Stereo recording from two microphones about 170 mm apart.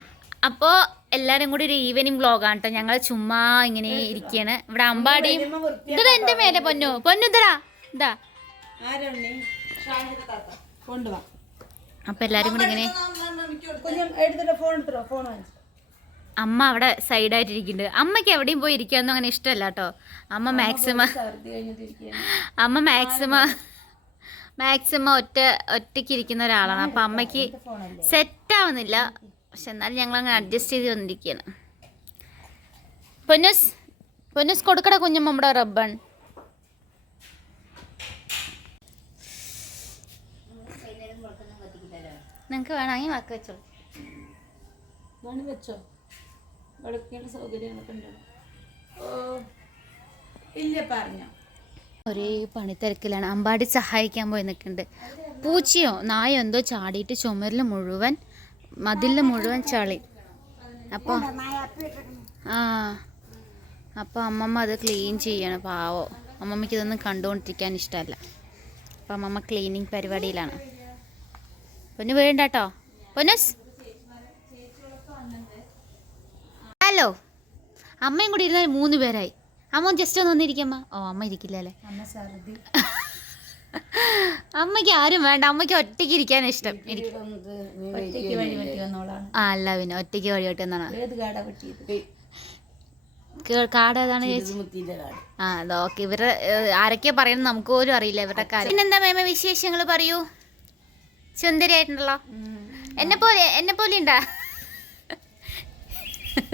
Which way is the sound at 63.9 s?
20° right (ahead or behind).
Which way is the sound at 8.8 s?
90° right.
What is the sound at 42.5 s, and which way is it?
Speech, centre (ahead or behind).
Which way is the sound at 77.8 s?
25° right (ahead or behind).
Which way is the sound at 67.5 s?
25° right (ahead or behind).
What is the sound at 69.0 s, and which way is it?
Speech, 15° right (ahead or behind).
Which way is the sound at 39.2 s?
Centre (ahead or behind).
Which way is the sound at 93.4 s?
30° right (ahead or behind).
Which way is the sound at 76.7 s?
15° right (ahead or behind).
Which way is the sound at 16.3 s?
10° right (ahead or behind).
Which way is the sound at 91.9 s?
35° right (ahead or behind).